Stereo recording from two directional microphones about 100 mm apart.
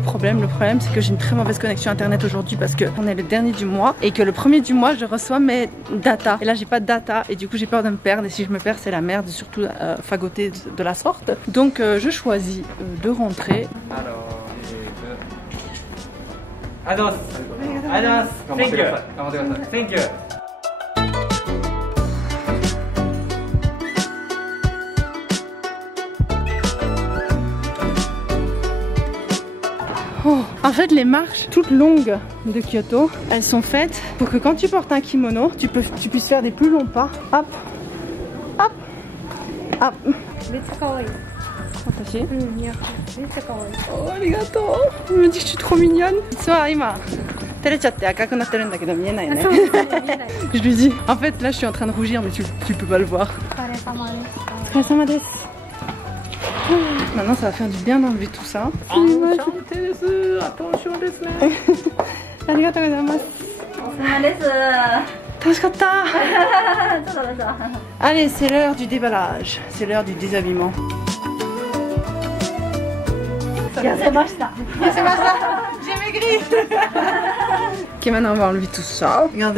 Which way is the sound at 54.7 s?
15° left (ahead or behind).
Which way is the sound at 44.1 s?
5° left (ahead or behind).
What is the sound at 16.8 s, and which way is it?
A man's voice, 15° left (ahead or behind).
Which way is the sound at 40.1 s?
20° left (ahead or behind).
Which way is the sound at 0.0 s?
10° left (ahead or behind).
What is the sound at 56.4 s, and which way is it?
Music, 15° right (ahead or behind).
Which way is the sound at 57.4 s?
Centre (ahead or behind).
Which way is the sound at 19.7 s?
20° left (ahead or behind).